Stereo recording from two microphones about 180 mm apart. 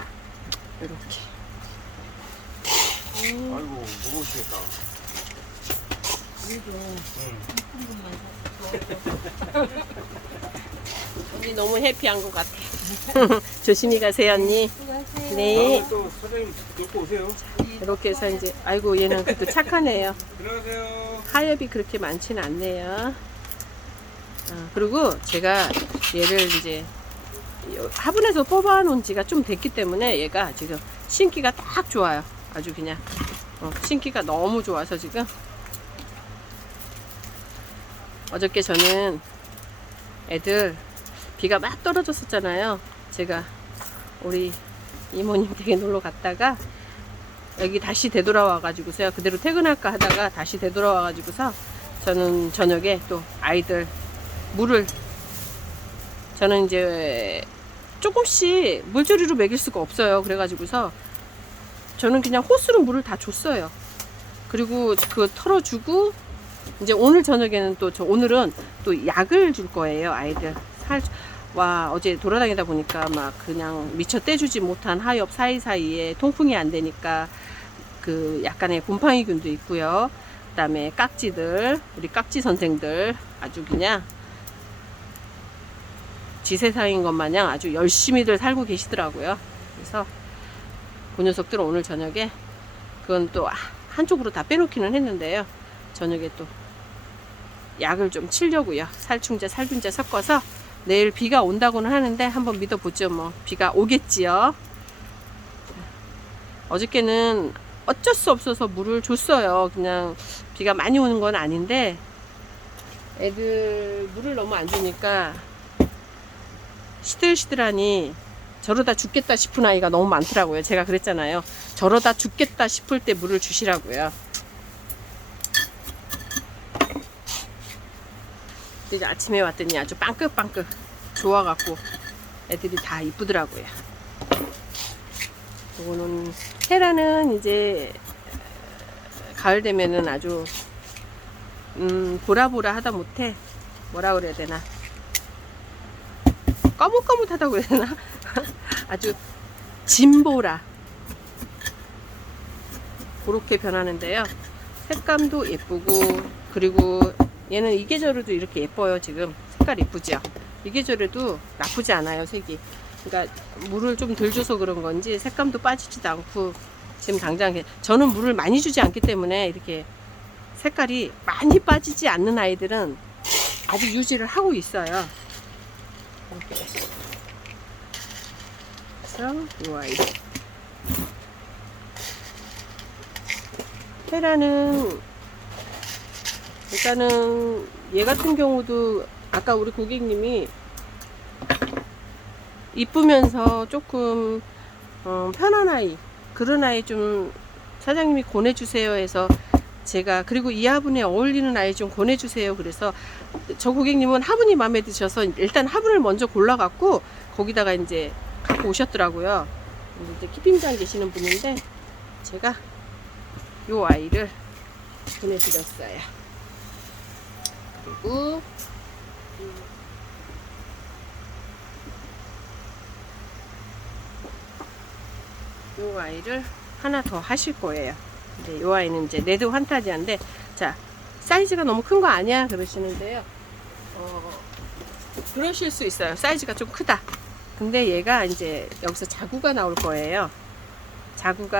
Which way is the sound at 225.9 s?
5° left (ahead or behind).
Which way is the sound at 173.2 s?
30° left (ahead or behind).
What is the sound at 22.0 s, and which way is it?
Speech, 5° left (ahead or behind).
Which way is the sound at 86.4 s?
10° right (ahead or behind).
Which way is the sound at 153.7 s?
10° left (ahead or behind).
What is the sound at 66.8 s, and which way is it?
Speech, 20° right (ahead or behind).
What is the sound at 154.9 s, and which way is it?
Speech, 10° right (ahead or behind).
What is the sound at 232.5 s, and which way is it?
Speech, 25° right (ahead or behind).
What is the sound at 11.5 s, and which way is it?
Speech, 40° right (ahead or behind).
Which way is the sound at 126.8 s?
5° right (ahead or behind).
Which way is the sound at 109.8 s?
5° right (ahead or behind).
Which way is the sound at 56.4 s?
5° right (ahead or behind).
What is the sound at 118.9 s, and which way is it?
Speech, 20° right (ahead or behind).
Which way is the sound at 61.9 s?
5° right (ahead or behind).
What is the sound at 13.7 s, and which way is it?
Speech, 15° left (ahead or behind).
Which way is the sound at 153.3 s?
15° left (ahead or behind).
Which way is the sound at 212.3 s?
20° right (ahead or behind).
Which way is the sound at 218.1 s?
25° left (ahead or behind).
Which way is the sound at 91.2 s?
Centre (ahead or behind).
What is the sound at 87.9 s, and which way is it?
Speech, 5° right (ahead or behind).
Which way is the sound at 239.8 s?
10° right (ahead or behind).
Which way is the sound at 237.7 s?
10° right (ahead or behind).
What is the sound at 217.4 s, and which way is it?
Music, 20° left (ahead or behind).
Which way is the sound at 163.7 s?
10° right (ahead or behind).